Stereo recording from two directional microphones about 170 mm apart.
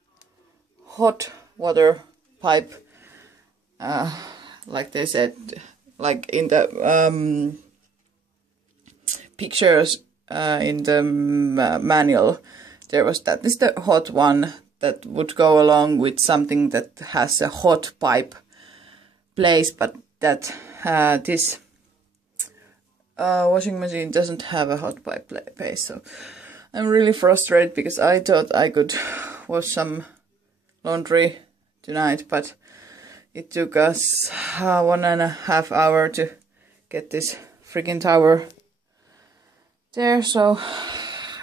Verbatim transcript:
hot water pipe, uh, like they said, like in the um, pictures uh, in the manual, there was that is the hot one that would go along with something that has a hot pipe place, but that uh, this uh, washing machine doesn't have a hot pipe place. So I'm really frustrated because I thought I could wash some laundry tonight, but it took us uh, one and a half hour to get this freaking tower there. So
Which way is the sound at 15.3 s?
25° right (ahead or behind).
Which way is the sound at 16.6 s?
20° right (ahead or behind).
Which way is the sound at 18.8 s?
30° right (ahead or behind).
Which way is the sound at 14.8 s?
35° right (ahead or behind).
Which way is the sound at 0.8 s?
20° right (ahead or behind).